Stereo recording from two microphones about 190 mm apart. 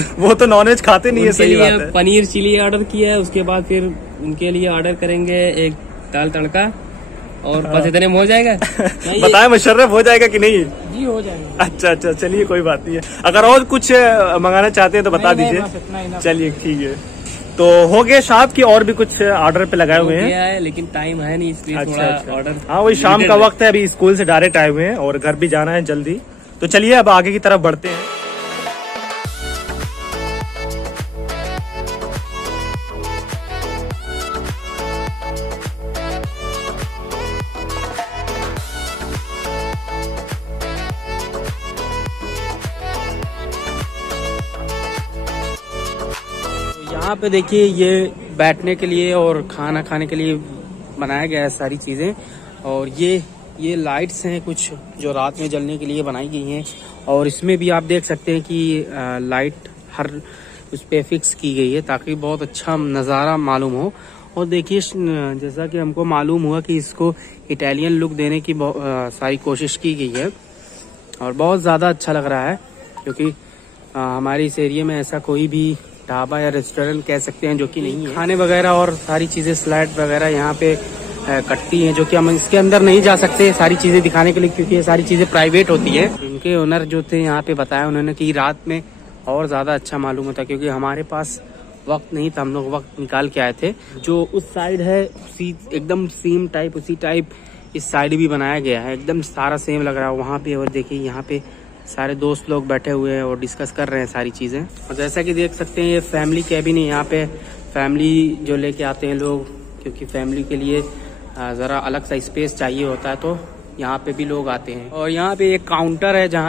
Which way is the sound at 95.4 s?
Centre (ahead or behind).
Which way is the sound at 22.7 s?
5° right (ahead or behind).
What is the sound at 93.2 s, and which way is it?
Speech, 5° right (ahead or behind).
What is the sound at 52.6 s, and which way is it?
A man's voice, centre (ahead or behind).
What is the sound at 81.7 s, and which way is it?
A man's voice, centre (ahead or behind).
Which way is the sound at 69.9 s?
Centre (ahead or behind).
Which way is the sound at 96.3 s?
15° left (ahead or behind).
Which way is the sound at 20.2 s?
65° right (ahead or behind).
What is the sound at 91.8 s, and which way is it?
A man's voice, 25° right (ahead or behind).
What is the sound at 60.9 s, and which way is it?
A man's voice, 10° left (ahead or behind).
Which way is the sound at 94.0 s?
20° left (ahead or behind).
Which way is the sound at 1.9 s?
50° right (ahead or behind).